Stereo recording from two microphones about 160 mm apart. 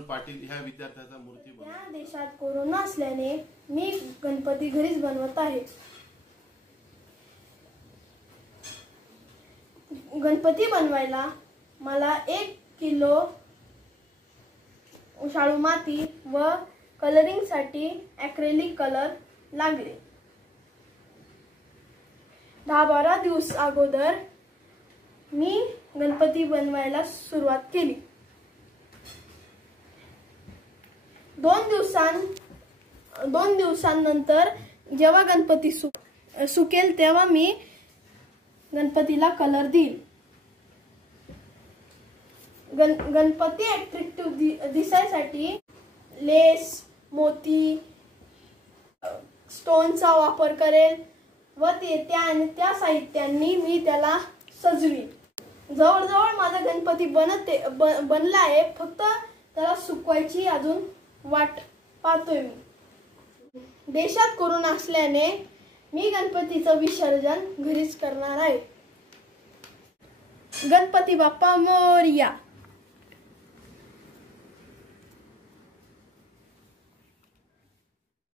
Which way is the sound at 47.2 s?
25° right (ahead or behind).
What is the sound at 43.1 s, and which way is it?
A child's voice, 15° right (ahead or behind).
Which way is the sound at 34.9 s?
65° right (ahead or behind).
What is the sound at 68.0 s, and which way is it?
A child's voice, 40° right (ahead or behind).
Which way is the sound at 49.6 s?
20° right (ahead or behind).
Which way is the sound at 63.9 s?
25° right (ahead or behind).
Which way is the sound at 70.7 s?
55° right (ahead or behind).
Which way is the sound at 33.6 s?
45° right (ahead or behind).